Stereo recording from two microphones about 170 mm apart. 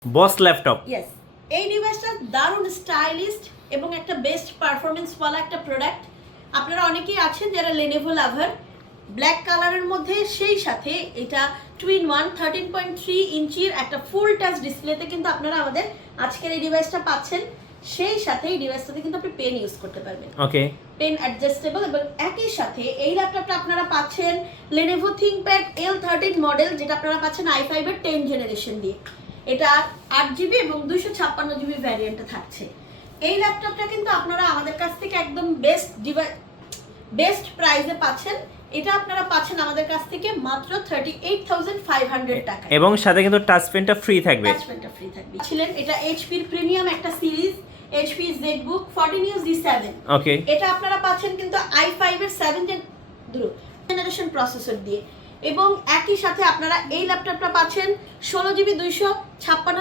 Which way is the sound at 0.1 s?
10° left (ahead or behind).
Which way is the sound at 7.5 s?
35° right (ahead or behind).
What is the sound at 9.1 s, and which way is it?
A woman's voice, 20° right (ahead or behind).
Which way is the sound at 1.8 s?
35° right (ahead or behind).